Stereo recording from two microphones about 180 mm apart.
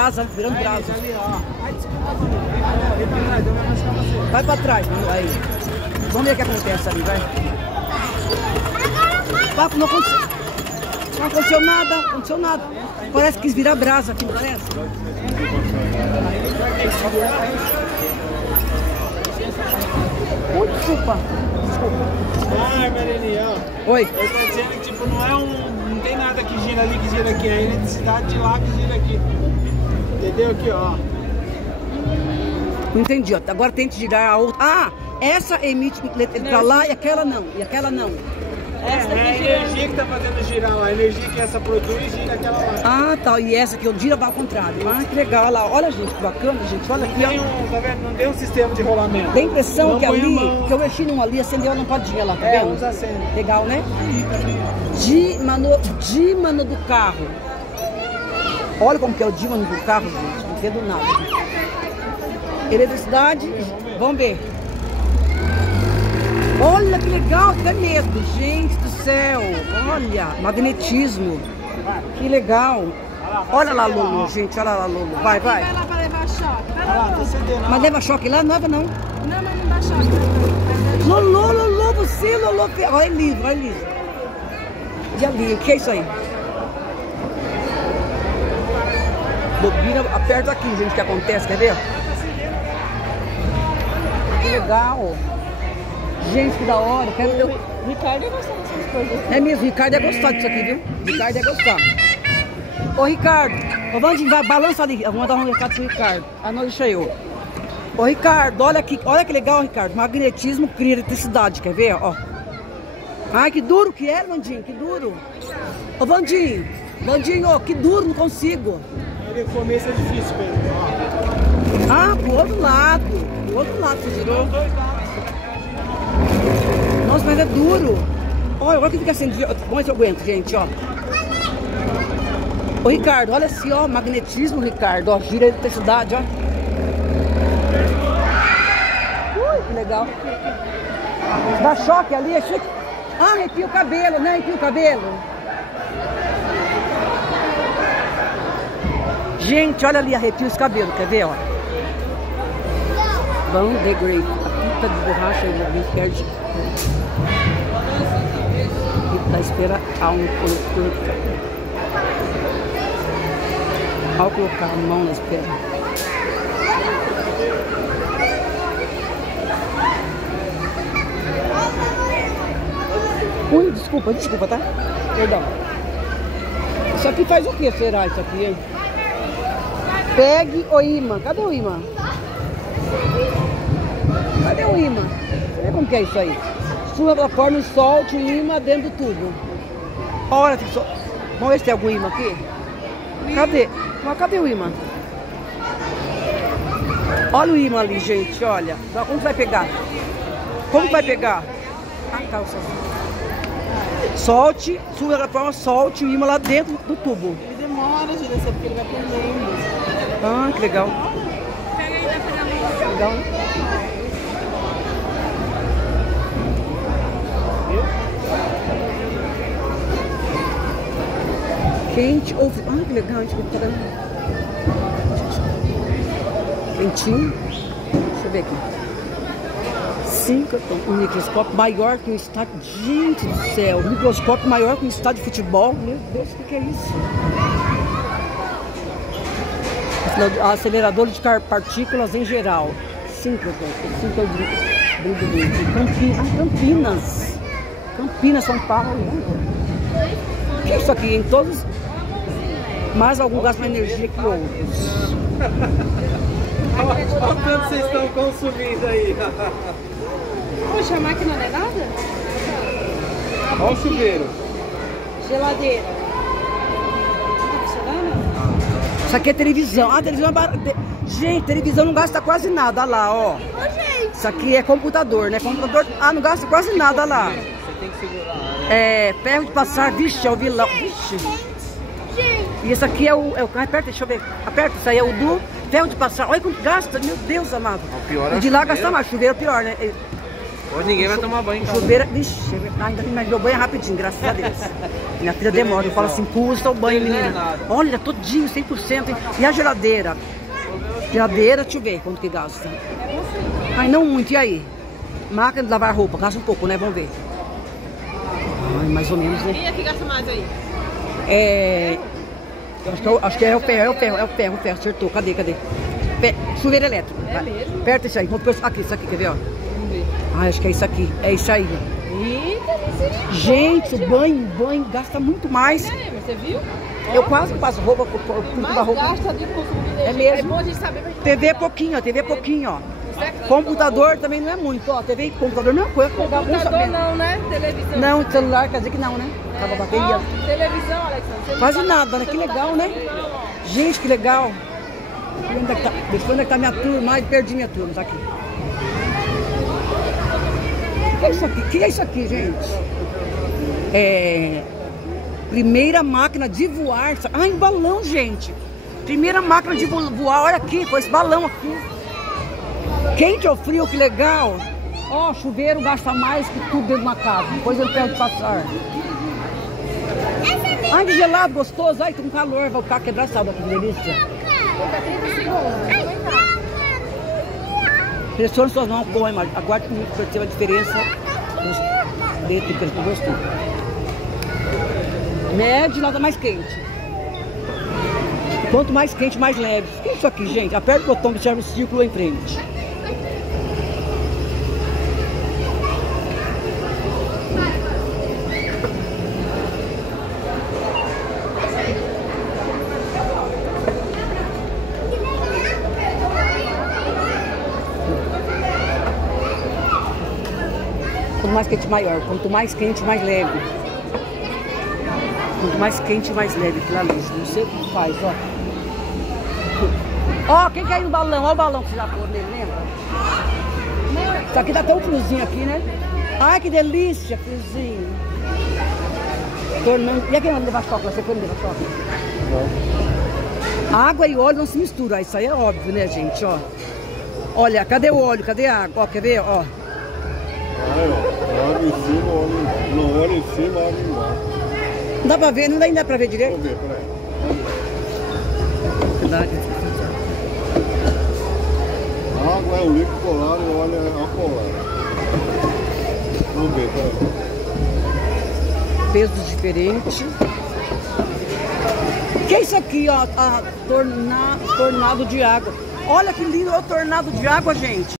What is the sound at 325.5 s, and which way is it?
A woman's voice, 15° left (ahead or behind).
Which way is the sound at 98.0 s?
20° left (ahead or behind).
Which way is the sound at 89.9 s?
25° left (ahead or behind).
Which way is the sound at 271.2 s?
15° left (ahead or behind).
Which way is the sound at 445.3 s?
45° left (ahead or behind).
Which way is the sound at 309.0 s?
30° left (ahead or behind).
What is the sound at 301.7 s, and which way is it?
Speech, 35° left (ahead or behind).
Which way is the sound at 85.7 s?
40° left (ahead or behind).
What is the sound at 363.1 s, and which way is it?
Speech, 40° left (ahead or behind).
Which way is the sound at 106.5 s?
25° left (ahead or behind).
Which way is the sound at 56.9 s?
30° left (ahead or behind).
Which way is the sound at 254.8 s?
25° left (ahead or behind).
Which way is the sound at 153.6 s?
25° left (ahead or behind).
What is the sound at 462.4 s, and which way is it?
Speech, 45° left (ahead or behind).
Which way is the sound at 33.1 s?
55° left (ahead or behind).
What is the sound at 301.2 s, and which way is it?
Speech, 20° left (ahead or behind).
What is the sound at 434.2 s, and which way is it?
Speech, 55° left (ahead or behind).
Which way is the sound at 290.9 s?
15° left (ahead or behind).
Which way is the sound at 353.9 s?
40° left (ahead or behind).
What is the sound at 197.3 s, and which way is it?
Speech, 10° left (ahead or behind).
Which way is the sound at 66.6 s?
25° left (ahead or behind).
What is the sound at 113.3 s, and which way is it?
Speech, 50° left (ahead or behind).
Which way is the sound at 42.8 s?
70° left (ahead or behind).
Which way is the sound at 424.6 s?
45° left (ahead or behind).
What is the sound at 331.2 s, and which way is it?
Speech, 5° right (ahead or behind).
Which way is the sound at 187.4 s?
35° left (ahead or behind).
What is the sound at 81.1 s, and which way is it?
Speech, 40° left (ahead or behind).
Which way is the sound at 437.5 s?
55° left (ahead or behind).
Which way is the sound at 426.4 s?
45° left (ahead or behind).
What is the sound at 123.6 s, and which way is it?
Speech, 50° left (ahead or behind).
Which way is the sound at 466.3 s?
15° left (ahead or behind).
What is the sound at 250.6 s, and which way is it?
Speech, 35° left (ahead or behind).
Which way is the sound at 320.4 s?
30° left (ahead or behind).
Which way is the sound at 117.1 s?
70° left (ahead or behind).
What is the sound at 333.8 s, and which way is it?
Speech, 30° left (ahead or behind).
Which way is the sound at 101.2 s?
50° left (ahead or behind).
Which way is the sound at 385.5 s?
25° left (ahead or behind).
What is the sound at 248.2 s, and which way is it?
Speech, 30° left (ahead or behind).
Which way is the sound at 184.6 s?
65° left (ahead or behind).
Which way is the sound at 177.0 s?
40° left (ahead or behind).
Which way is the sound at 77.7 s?
45° left (ahead or behind).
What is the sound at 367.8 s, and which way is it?
Speech, 10° left (ahead or behind).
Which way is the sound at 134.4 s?
20° left (ahead or behind).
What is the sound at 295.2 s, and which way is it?
Speech, 10° left (ahead or behind).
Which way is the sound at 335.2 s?
20° left (ahead or behind).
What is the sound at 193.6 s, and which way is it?
Speech, centre (ahead or behind).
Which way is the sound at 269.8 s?
45° left (ahead or behind).